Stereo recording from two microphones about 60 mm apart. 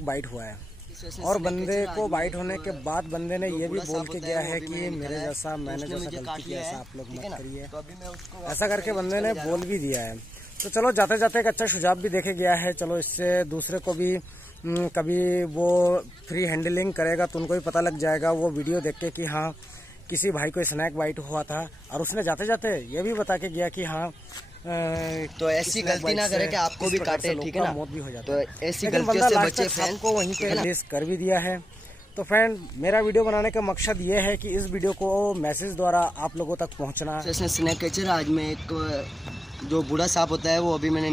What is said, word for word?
Bite हुआ है और बंदे को बाइट होने के बाद बंदे ने ये भी बोल के गया है कि मेरे जैसा मैंने जैसा गलती किया ऐसा आप लोग मत करिए, ऐसा करके बंदे ने बोल भी दिया है। तो चलो जाते जाते एक अच्छा सुझाव भी देखे गया है, चलो इससे दूसरे को भी कभी वो फ्री हैंडलिंग करेगा तो उनको भी पता लग जाएगा वो वीडियो देख के कि हाँ किसी भाई को स्नैक बाइट हुआ था और उसने जाते जाते ये भी बता के गया कि हाँ तो ऐसी गलती ना करे कि आपको भी काटे, ठीक है ना, मौत भी हो जाती है। तो ऐसी गलतियों से बचे फ्रेंड को वहीं पे रिलीज कर भी दिया है। तो फ्रेंड मेरा वीडियो बनाने का मकसद ये है कि इस वीडियो को मैसेज द्वारा आप लोगों तक पहुंचना। जैसे स्नैक कैचर आज में एक जो बूढ़ा सांप होता है वो अभी मैंने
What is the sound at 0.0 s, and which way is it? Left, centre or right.
Speech, left.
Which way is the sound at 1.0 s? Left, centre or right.
Centre.